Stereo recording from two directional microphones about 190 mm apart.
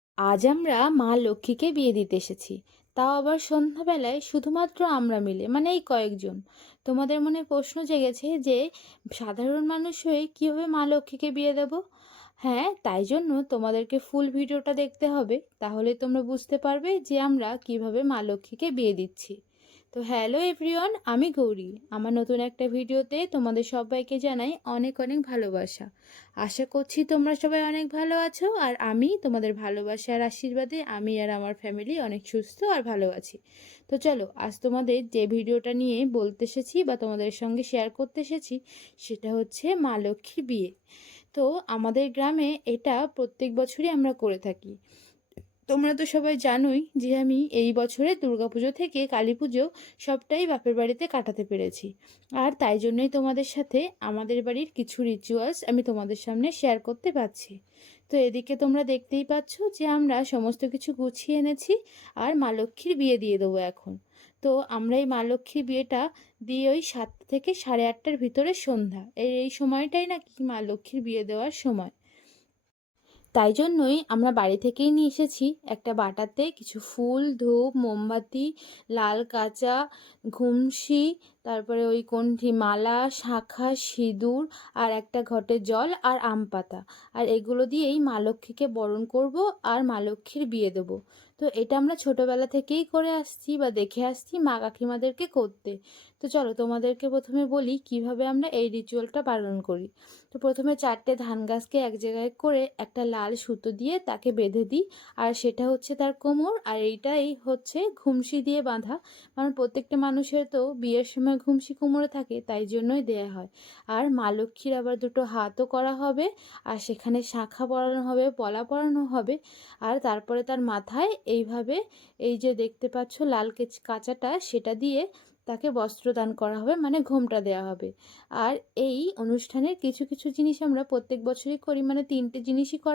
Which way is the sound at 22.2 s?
30° left (ahead or behind).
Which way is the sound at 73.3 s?
30° left (ahead or behind).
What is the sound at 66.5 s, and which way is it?
Speech, 35° left (ahead or behind).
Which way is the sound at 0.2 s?
40° left (ahead or behind).